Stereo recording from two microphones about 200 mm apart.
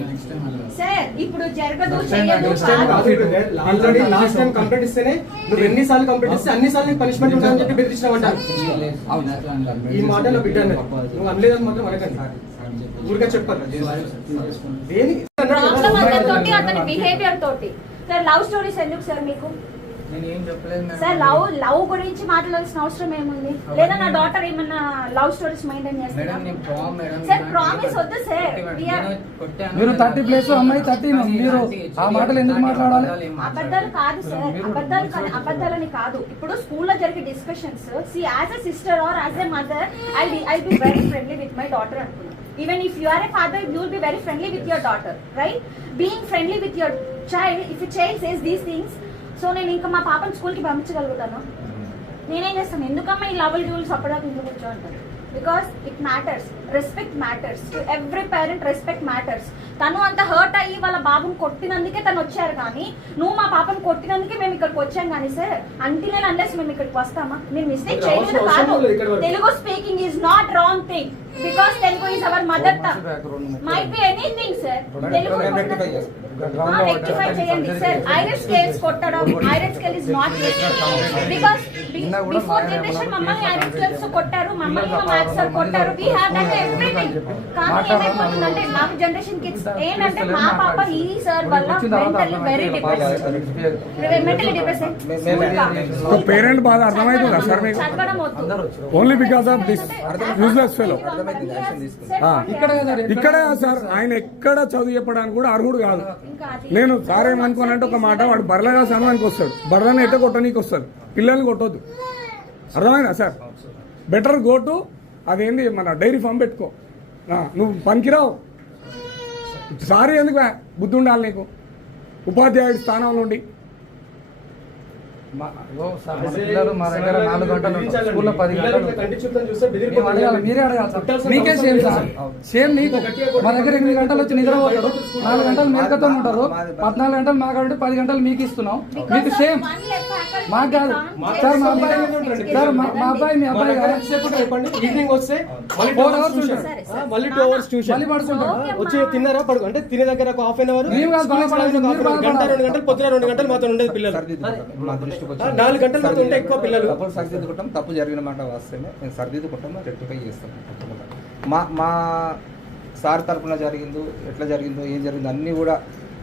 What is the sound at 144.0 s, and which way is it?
A woman's voice, 25° left (ahead or behind).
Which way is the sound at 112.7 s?
55° left (ahead or behind).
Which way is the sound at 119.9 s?
50° left (ahead or behind).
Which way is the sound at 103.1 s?
60° left (ahead or behind).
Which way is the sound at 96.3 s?
55° left (ahead or behind).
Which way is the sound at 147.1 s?
35° left (ahead or behind).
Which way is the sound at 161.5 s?
15° left (ahead or behind).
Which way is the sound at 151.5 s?
40° left (ahead or behind).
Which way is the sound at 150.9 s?
20° left (ahead or behind).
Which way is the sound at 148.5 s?
35° left (ahead or behind).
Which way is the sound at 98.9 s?
60° left (ahead or behind).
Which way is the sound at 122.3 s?
50° left (ahead or behind).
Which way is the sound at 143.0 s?
15° left (ahead or behind).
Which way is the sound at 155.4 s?
40° left (ahead or behind).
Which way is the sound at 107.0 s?
40° left (ahead or behind).